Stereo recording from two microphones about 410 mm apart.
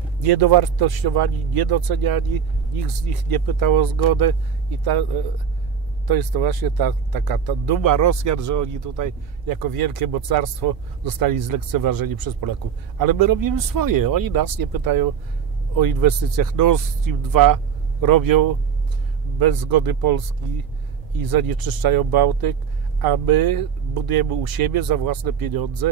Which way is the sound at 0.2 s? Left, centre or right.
Right.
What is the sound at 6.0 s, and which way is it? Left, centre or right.
Speech, right.